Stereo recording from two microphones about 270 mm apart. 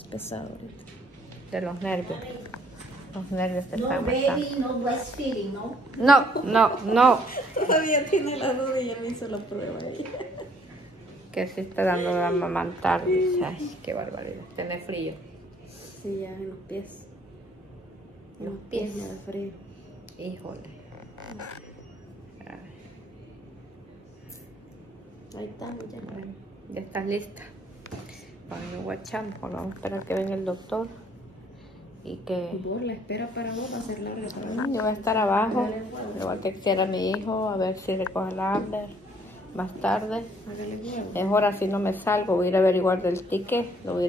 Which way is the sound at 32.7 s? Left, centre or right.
Left.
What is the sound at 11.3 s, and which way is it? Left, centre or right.
A woman's voice, centre.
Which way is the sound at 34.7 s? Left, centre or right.
Centre.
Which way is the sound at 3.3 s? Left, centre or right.
Centre.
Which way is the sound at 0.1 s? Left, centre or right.
Left.